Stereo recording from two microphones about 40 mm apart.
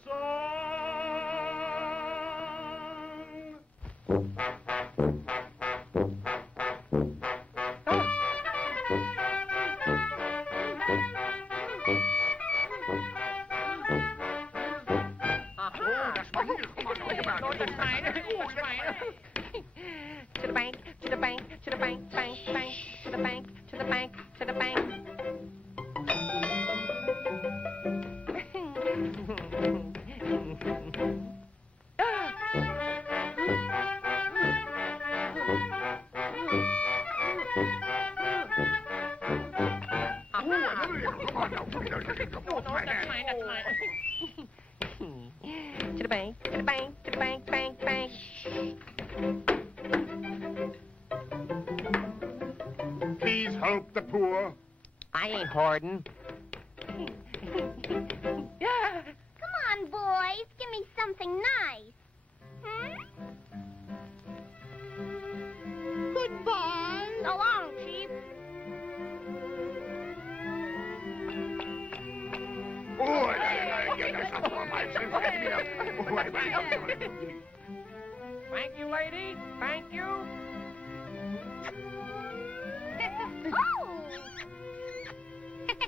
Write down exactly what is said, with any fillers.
To the bank, to the bank, to the bank, bank, bank, to the bank, to the bank, to the bank. To the bank, to the bank, to the bank, bank, bank. Please help the poor. I ain't hoarding. Come on, boys. Give me something nice. Hmm? Goodbye. So long, Chief. Oh, thank you, lady. Thank you. Oh!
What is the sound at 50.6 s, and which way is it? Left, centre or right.
Music, left.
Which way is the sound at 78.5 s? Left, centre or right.
Left.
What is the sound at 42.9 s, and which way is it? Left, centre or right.
Whistling, left.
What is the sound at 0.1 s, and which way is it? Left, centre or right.
Music, left.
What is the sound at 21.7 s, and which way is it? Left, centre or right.
Music, left.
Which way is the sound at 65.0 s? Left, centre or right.
Left.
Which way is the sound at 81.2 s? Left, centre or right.
Left.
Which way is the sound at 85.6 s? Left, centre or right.
Left.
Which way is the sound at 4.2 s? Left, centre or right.
Left.